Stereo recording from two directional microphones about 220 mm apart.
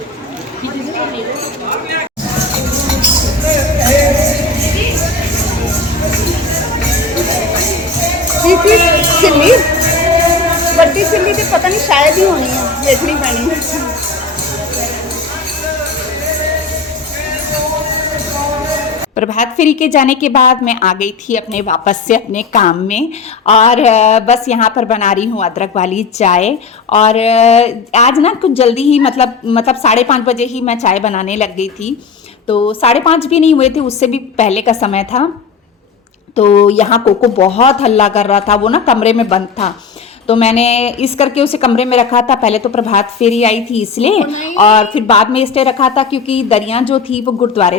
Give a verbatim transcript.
Chilli बड़ी chilli तो पता नहीं शायद ही होनी है, देखनी पैनी है। प्रभात फेरी के जाने के बाद मैं आ गई थी अपने वापस से अपने काम में और बस यहाँ पर बना रही हूँ अदरक वाली चाय। और आज ना कुछ जल्दी ही मतलब मतलब साढ़े पाँच बजे ही मैं चाय बनाने लग गई थी, तो साढ़े पाँच भी नहीं हुए थे, उससे भी पहले का समय था। तो यहाँ कोको बहुत हल्ला कर रहा था, वो ना कमरे में बंद था, तो मैंने इस करके उसे कमरे में रखा था। पहले तो प्रभात फेरी आई थी इसलिए, और फिर बाद में इसलिए रखा था क्योंकि दरिया जो थी वो गुरुद्वारे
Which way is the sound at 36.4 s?
30° left (ahead or behind).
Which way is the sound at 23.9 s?
30° left (ahead or behind).